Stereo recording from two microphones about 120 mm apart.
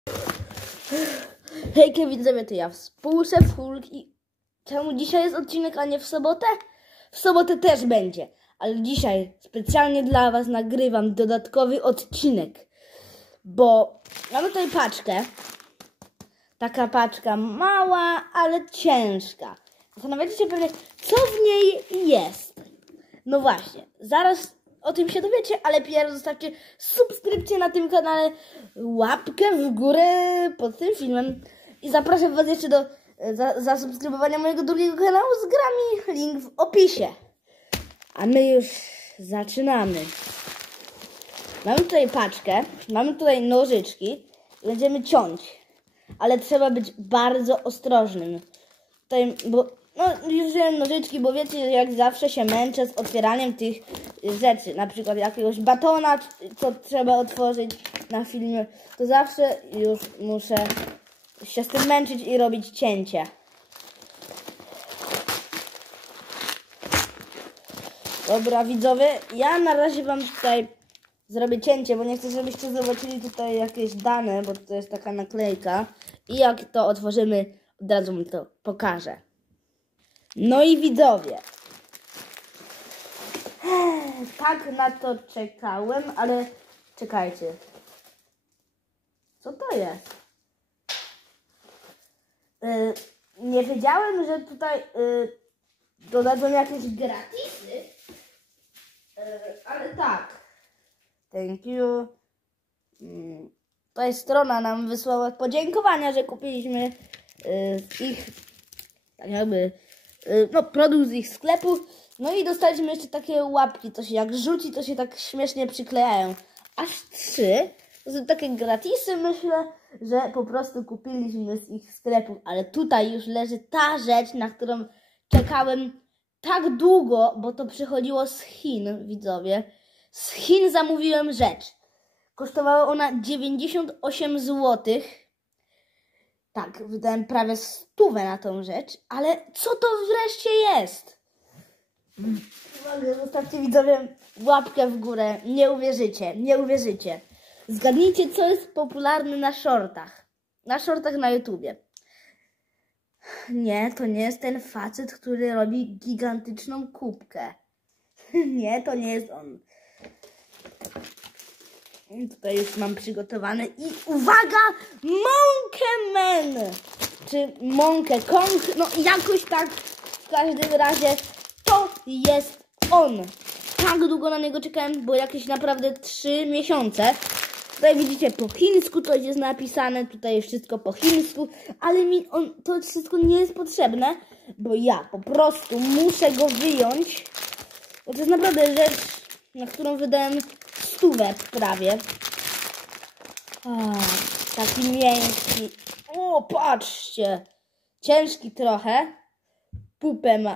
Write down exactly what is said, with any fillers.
Hejka widzowie, to ja, współszef Hulk i czemu dzisiaj jest odcinek, a nie w sobotę? W sobotę też będzie, ale dzisiaj specjalnie dla was nagrywam dodatkowy odcinek, bo mamy tutaj paczkę, taka paczka mała, ale ciężka. Zastanawiacie się pewnie, co w niej jest. No właśnie, zaraz o tym się dowiecie, ale pierw zostawcie subskrypcję na tym kanale, łapkę w górę pod tym filmem i zapraszam was jeszcze do za, zasubskrybowania mojego drugiego kanału z grami, link w opisie. A my już zaczynamy. Mamy tutaj paczkę, mamy tutaj nożyczki i będziemy ciąć, ale trzeba być bardzo ostrożnym. Tutaj, bo no, już wziąłem nożyczki, bo wiecie, jak zawsze się męczę z otwieraniem tych rzeczy, na przykład jakiegoś batona, co trzeba otworzyć na filmie, to zawsze już muszę się z tym męczyć i robić cięcie. Dobra widzowie, ja na razie wam tutaj zrobię cięcie, bo nie chcę, żebyście zobaczyli tutaj jakieś dane, bo to jest taka naklejka i jak to otworzymy, od razu wam to pokażę. No i widzowie, tak na to czekałem, ale czekajcie, co to jest? Yy, nie wiedziałem, że tutaj yy, dodadzą jakieś gratisy, yy, ale tak, thank you. Yy, tutaj strona nam wysłała podziękowania, że kupiliśmy yy, ich, tak jakby, no, produkt z ich sklepu. No i dostaliśmy jeszcze takie łapki, to się jak rzuci, to się tak śmiesznie przyklejają. Aż trzy. To są takie gratisy, myślę, że po prostu kupiliśmy z ich sklepu. Ale tutaj już leży ta rzecz, na którą czekałem tak długo, bo to przychodziło z Chin, widzowie. Z Chin zamówiłem rzecz. Kosztowała ona dziewięćdziesiąt osiem złotych. Tak, wydałem prawie stówę na tą rzecz, ale co to wreszcie jest? Zostawcie widzowie łapkę w górę, nie uwierzycie, nie uwierzycie. Zgadnijcie, co jest popularne na shortach, na shortach na YouTubie. Nie, to nie jest ten facet, który robi gigantyczną kubkę. Nie, to nie jest on. Tutaj już mam przygotowane i uwaga, Monkey Man, czy Monkey Kong, no jakoś tak, w każdym razie to jest on. Tak długo na niego czekałem, bo jakieś naprawdę trzy miesiące. Tutaj widzicie, po chińsku coś jest napisane, tutaj wszystko po chińsku, ale mi on, to wszystko nie jest potrzebne, bo ja po prostu muszę go wyjąć, bo to jest naprawdę rzecz, na którą wydałem stówę prawie. O, taki miękki. O, patrzcie. Ciężki trochę. Pupę ma.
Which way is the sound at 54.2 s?
15° left (ahead or behind).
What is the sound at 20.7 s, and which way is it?
A child's voice, 50° left (ahead or behind).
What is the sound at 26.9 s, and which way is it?
Speech, 15° left (ahead or behind).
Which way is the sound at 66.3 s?
20° left (ahead or behind).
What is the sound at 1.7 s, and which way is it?
A woman's voice, 10° left (ahead or behind).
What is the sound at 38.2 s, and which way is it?
Speech, 25° left (ahead or behind).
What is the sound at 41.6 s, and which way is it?
Speech, 5° left (ahead or behind).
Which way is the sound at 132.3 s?
15° left (ahead or behind).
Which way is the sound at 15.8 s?
5° left (ahead or behind).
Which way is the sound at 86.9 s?
20° left (ahead or behind).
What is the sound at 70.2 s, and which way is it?
A woman's voice, 15° left (ahead or behind).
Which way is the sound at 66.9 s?
15° left (ahead or behind).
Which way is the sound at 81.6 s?
25° left (ahead or behind).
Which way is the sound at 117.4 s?
5° left (ahead or behind).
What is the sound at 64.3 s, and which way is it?
Crumpling, 35° left (ahead or behind).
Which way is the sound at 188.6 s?
Centre (ahead or behind).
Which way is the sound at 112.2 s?
5° right (ahead or behind).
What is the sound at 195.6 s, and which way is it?
Crumpling, 60° left (ahead or behind).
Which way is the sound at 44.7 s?
10° left (ahead or behind).